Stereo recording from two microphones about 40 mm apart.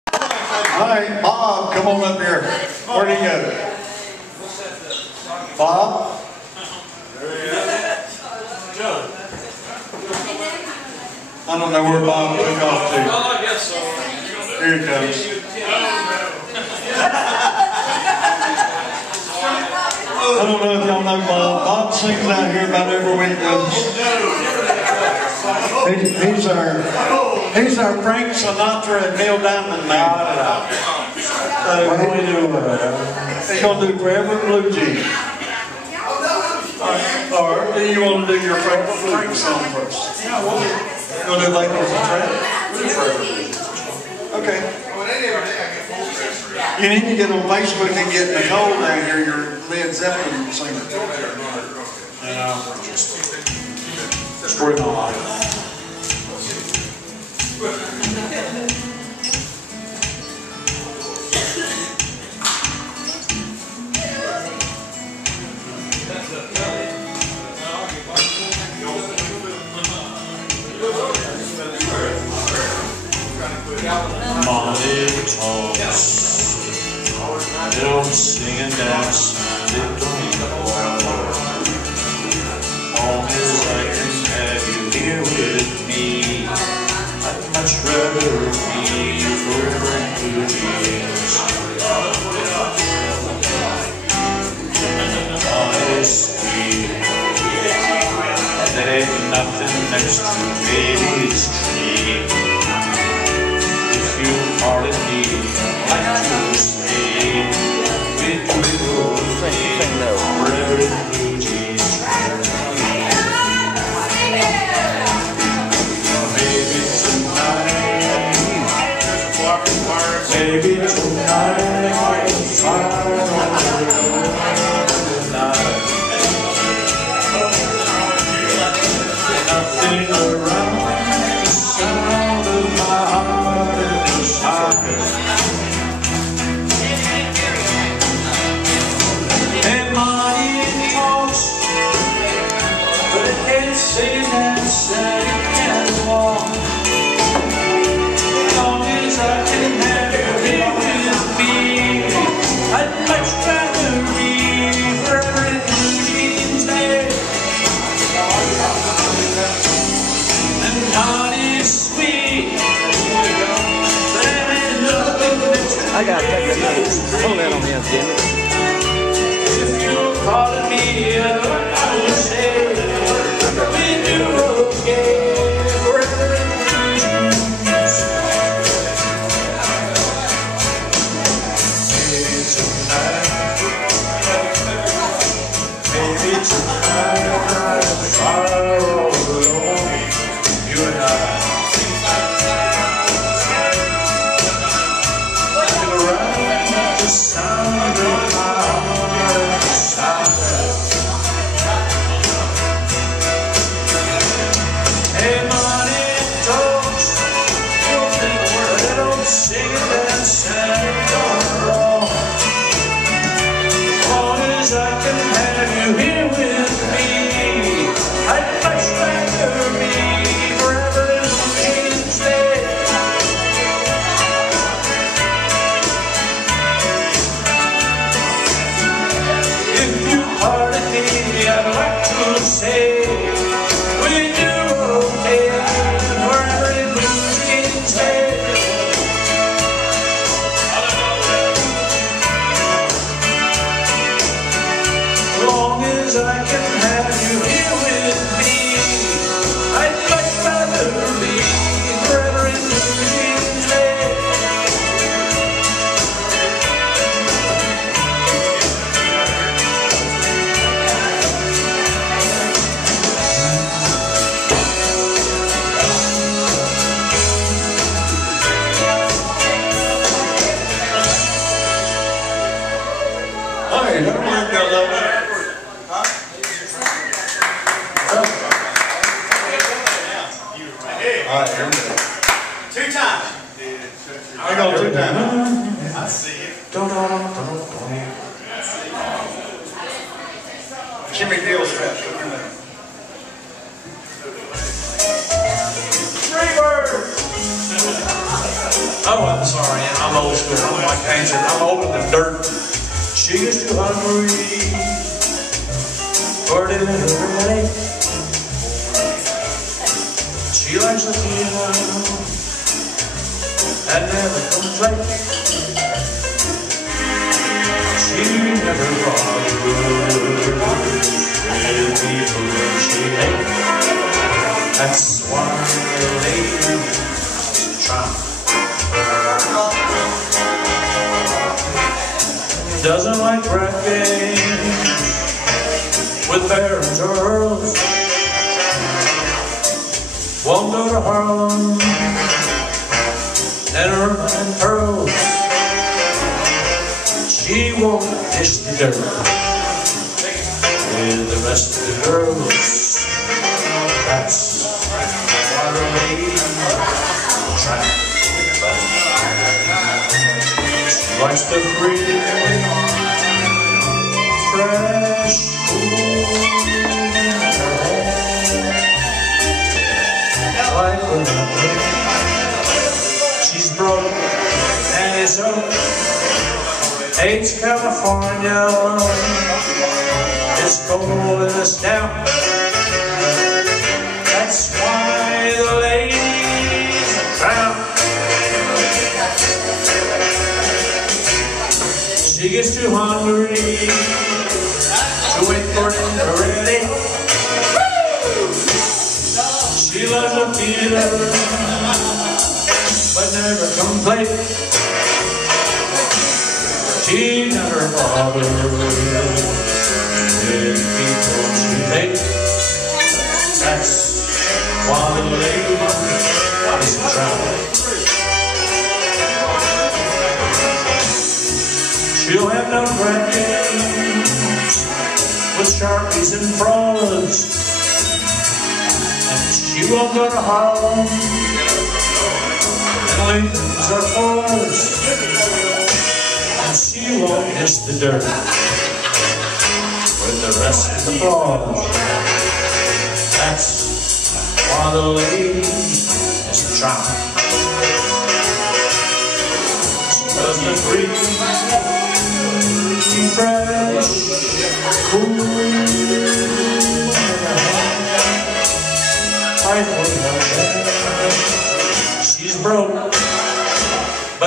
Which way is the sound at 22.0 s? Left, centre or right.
Centre.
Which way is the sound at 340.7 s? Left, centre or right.
Centre.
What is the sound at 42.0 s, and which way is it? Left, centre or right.
Speech, centre.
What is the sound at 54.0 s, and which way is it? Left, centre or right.
Music, right.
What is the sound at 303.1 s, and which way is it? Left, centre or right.
Speech, centre.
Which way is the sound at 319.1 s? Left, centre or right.
Centre.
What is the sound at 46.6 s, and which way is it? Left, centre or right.
A man's voice, centre.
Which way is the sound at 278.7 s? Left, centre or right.
Centre.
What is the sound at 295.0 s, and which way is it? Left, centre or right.
Music, centre.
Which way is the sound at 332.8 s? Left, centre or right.
Centre.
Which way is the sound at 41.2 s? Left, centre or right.
Right.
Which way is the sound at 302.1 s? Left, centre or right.
Centre.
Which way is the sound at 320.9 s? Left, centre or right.
Centre.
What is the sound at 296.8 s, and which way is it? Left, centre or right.
Music, centre.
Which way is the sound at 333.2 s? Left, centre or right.
Centre.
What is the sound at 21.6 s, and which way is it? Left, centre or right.
A man's voice, right.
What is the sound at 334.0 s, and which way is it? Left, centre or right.
Music, centre.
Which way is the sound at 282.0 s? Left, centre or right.
Centre.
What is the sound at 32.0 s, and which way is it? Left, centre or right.
A man's voice, centre.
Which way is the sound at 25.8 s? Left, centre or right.
Centre.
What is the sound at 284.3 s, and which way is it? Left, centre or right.
A man's voice, centre.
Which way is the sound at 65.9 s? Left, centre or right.
Right.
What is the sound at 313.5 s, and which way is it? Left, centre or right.
Music, centre.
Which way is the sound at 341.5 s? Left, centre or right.
Centre.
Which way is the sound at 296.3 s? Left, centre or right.
Centre.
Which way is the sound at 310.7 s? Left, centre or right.
Centre.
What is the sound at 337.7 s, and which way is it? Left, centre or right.
Music, right.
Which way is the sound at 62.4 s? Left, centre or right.
Left.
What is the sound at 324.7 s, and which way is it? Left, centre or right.
Music, right.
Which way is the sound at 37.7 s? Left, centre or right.
Right.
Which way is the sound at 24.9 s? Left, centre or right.
Centre.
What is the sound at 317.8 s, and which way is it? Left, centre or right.
Speech, centre.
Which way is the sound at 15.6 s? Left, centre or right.
Centre.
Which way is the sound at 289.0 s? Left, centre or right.
Centre.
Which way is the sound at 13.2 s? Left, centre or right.
Left.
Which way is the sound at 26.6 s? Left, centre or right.
Centre.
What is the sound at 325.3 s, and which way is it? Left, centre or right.
Music, centre.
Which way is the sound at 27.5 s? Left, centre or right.
Centre.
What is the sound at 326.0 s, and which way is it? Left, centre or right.
Music, centre.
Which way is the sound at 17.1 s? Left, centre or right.
Centre.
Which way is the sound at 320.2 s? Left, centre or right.
Centre.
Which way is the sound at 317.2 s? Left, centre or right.
Centre.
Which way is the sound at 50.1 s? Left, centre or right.
Centre.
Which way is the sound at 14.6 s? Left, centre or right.
Centre.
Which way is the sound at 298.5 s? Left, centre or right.
Centre.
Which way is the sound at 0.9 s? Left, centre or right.
Centre.